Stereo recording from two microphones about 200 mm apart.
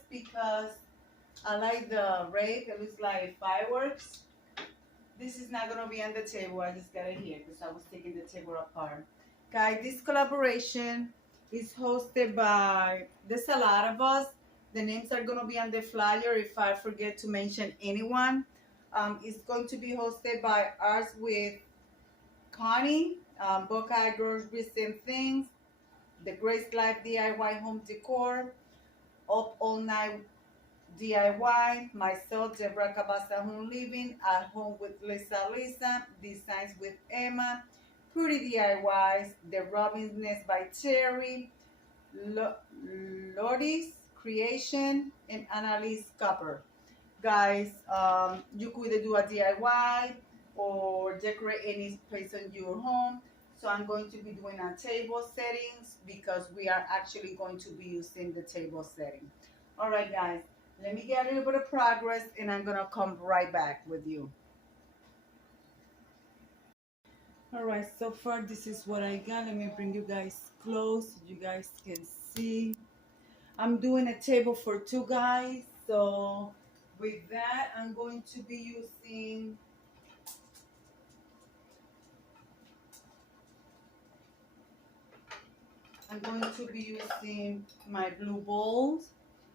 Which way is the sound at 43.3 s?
25° left (ahead or behind).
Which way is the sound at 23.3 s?
25° left (ahead or behind).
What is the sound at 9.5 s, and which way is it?
A woman's voice, 15° left (ahead or behind).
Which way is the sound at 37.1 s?
25° left (ahead or behind).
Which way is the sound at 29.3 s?
20° left (ahead or behind).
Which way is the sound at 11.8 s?
45° right (ahead or behind).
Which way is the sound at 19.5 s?
20° left (ahead or behind).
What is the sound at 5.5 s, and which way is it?
Speech, 5° left (ahead or behind).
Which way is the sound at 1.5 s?
25° left (ahead or behind).